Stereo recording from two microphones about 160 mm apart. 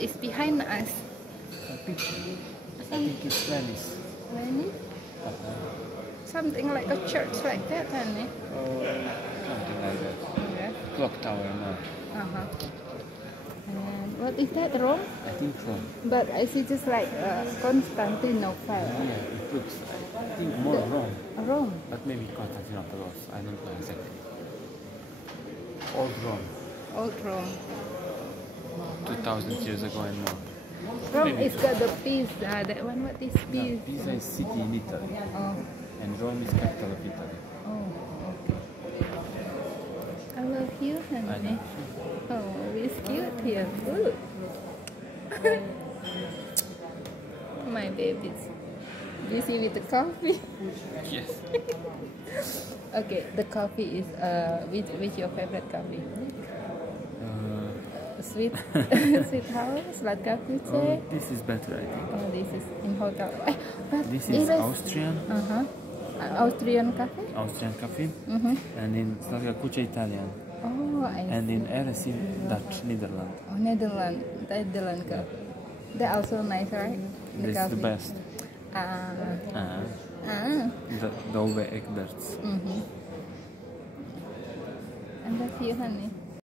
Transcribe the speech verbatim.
It's behind us. I think, I think it's Venice. Venice? Something like a church like that, isn't it? Oh, something like that. Yeah. Clock tower, no. Uh-huh. And what is that, Rome? I think so. But I see just like uh, Constantinople. Yeah, it looks, I think more the, Rome. Rome? But maybe Constantinople also, I don't know exactly. Old Rome. Old Rome. two thousand years ago and more. Rome is got the Pisa, that one, what is Pisa? No, Pisa is city in Italy. Oh. And Rome is capital of Italy. Oh, okay. I love you, honey. Oh, it's cute here. Look. My babies. Do you see with the coffee? Yes. Okay, the coffee is, uh, which, which your favorite coffee? Sweet, sweet house, like cafe. Oh, this is better, I think. Oh, this is in hotel. Eh, but this is Austrian. Uh huh. Uh, Austrian cafe. Austrian cafe. Mm-hmm. And in Slavia Kucha, Italian. Oh, I And see. in R S C, Dutch, Netherlands. Oh, Netherlands, Netherlands cafe. They're also nice, right? The this coffee. is the best. Ah. Uh, uh, ah. The Dove Egberts. Mm-hmm. I love you, honey.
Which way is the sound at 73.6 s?
15° left (ahead or behind).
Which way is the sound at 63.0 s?
10° left (ahead or behind).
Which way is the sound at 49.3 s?
25° left (ahead or behind).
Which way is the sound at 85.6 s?
10° left (ahead or behind).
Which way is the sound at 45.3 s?
10° left (ahead or behind).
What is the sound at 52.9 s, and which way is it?
A woman's voice, 15° left (ahead or behind).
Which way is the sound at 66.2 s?
10° left (ahead or behind).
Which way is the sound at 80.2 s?
20° left (ahead or behind).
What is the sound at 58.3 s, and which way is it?
A woman's voice, 15° left (ahead or behind).